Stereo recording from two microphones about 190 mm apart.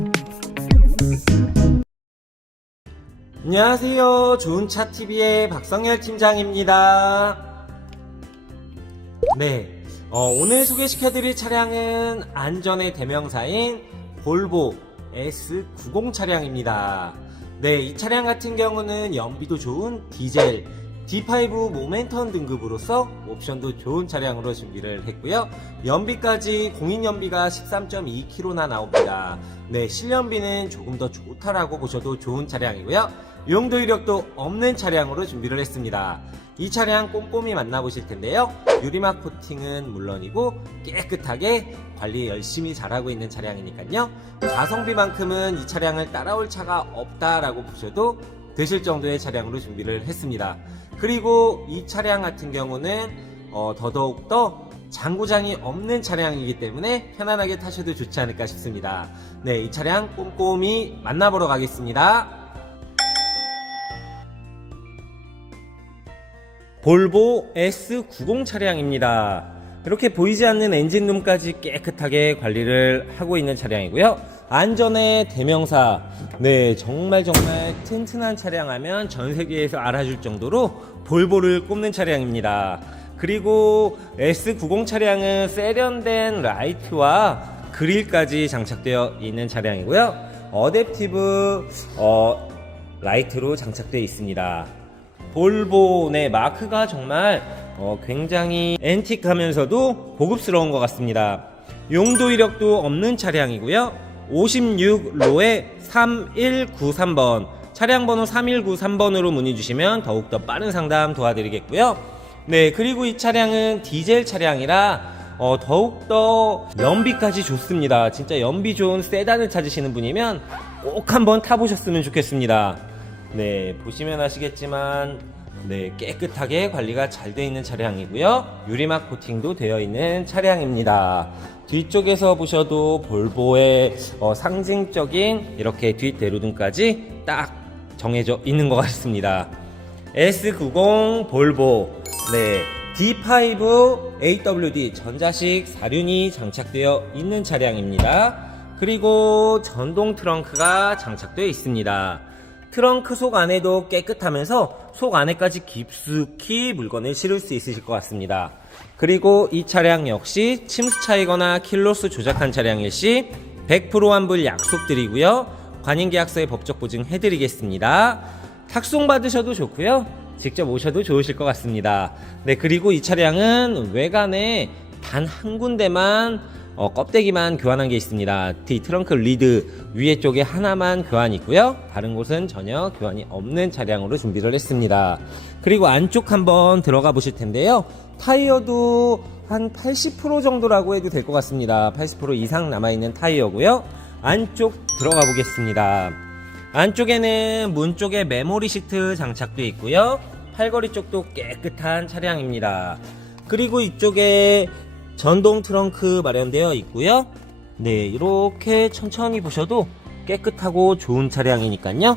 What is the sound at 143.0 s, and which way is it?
A man's voice, 15° left (ahead or behind).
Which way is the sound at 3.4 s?
20° left (ahead or behind).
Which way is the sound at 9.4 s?
20° left (ahead or behind).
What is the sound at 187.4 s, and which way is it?
A man's voice, 20° left (ahead or behind).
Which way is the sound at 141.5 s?
10° left (ahead or behind).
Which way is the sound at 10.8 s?
20° left (ahead or behind).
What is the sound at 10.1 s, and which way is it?
Speech, 20° left (ahead or behind).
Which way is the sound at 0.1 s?
Centre (ahead or behind).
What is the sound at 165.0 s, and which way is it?
Speech, centre (ahead or behind).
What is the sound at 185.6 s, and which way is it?
A man's voice, 35° left (ahead or behind).